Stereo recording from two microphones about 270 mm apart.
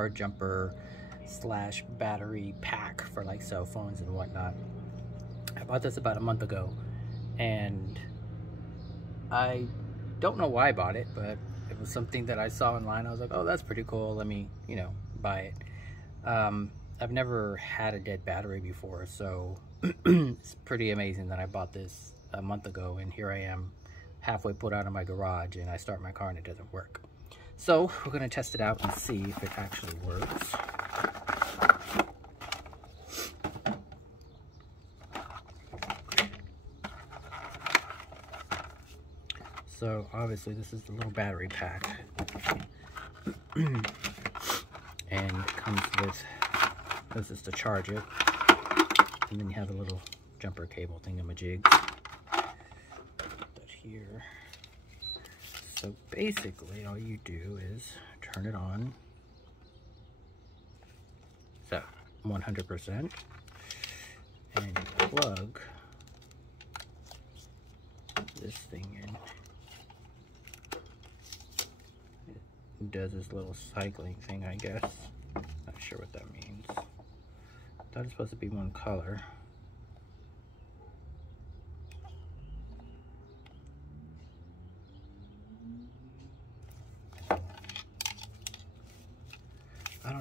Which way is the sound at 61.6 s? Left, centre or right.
Centre.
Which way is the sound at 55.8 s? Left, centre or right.
Centre.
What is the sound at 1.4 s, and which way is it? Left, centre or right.
Speech, centre.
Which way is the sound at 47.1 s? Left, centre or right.
Centre.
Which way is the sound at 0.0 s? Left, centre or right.
Centre.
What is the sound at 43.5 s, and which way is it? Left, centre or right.
Speech, centre.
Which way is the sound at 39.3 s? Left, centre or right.
Centre.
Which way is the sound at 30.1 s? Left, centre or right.
Centre.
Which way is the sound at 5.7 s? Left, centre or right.
Centre.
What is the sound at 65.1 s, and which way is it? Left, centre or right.
Speech, centre.